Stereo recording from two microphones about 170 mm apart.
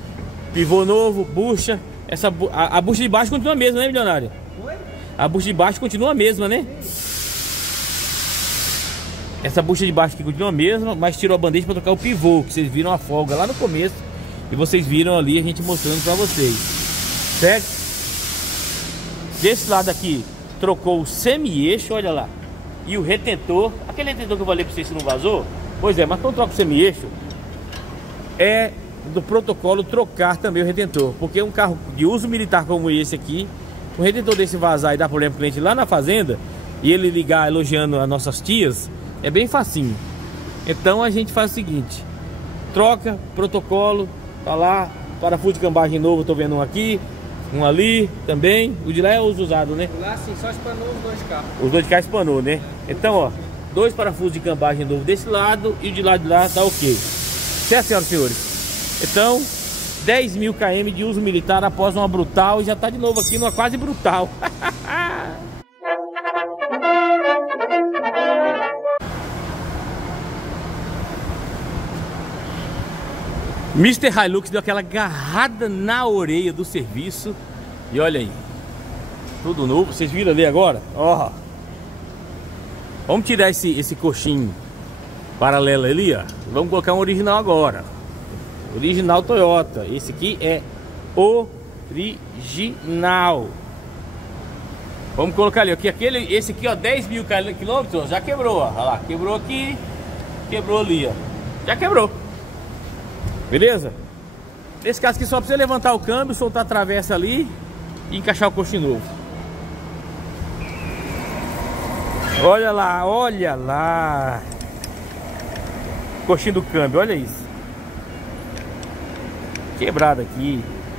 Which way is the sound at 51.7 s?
15° right (ahead or behind).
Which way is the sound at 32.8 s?
30° right (ahead or behind).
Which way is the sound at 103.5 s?
40° right (ahead or behind).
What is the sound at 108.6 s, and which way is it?
Speech, 25° right (ahead or behind).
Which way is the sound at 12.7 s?
25° right (ahead or behind).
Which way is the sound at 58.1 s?
10° right (ahead or behind).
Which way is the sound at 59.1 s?
30° right (ahead or behind).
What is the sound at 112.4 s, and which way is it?
Speech, 10° right (ahead or behind).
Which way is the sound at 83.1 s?
15° right (ahead or behind).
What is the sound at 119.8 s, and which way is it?
Speech, 5° right (ahead or behind).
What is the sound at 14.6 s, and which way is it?
Speech, 35° right (ahead or behind).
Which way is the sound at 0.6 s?
15° right (ahead or behind).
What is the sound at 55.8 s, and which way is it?
Speech, 35° right (ahead or behind).